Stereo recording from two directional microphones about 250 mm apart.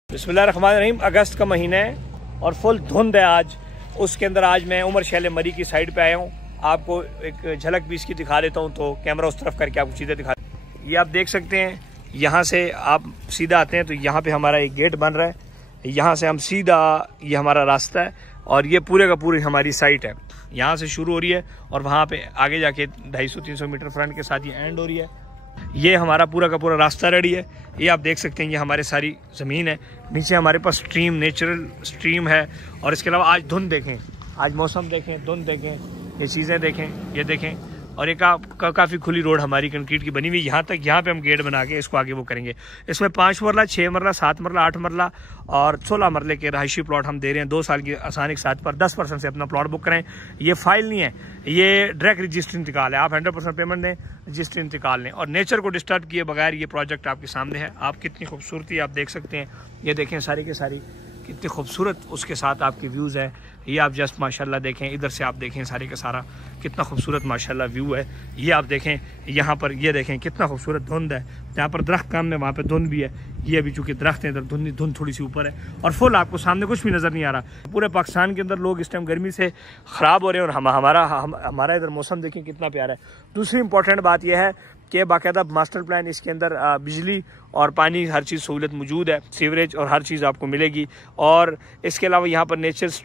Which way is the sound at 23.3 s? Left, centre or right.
Centre.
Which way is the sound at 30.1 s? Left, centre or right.
Centre.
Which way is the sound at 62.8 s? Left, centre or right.
Centre.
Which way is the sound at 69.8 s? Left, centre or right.
Centre.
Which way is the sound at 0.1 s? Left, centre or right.
Centre.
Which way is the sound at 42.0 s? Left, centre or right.
Centre.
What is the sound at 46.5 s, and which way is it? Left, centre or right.
Speech, centre.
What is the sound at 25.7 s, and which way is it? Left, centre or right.
Speech, centre.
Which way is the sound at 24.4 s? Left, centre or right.
Centre.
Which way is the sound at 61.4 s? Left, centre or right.
Centre.